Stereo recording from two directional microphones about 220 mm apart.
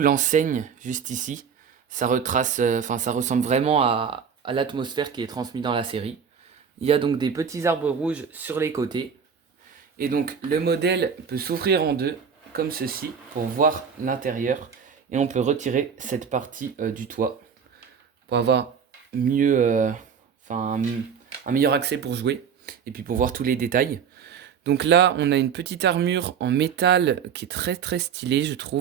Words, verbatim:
l'enseigne juste ici, ça retrace, enfin euh, ça ressemble vraiment à, à l'atmosphère qui est transmise dans la série. Il y a donc des petits arbres rouges sur les côtés. Et donc le modèle peut s'ouvrir en deux, comme ceci, pour voir l'intérieur. Et on peut retirer cette partie euh, du toit pour avoir mieux, euh, enfin, un, un meilleur accès pour jouer. Et puis pour voir tous les détails. Donc là, on a une petite armure en métal qui est très très stylée, je trouve.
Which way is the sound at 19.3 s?
35° right (ahead or behind).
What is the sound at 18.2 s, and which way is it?
Speech, 50° right (ahead or behind).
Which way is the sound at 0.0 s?
35° right (ahead or behind).